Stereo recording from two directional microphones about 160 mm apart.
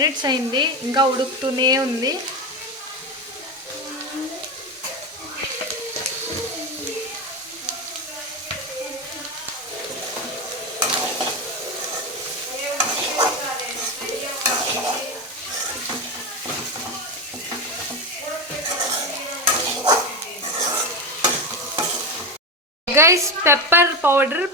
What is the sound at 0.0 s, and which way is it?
A woman's voice, 25° right (ahead or behind).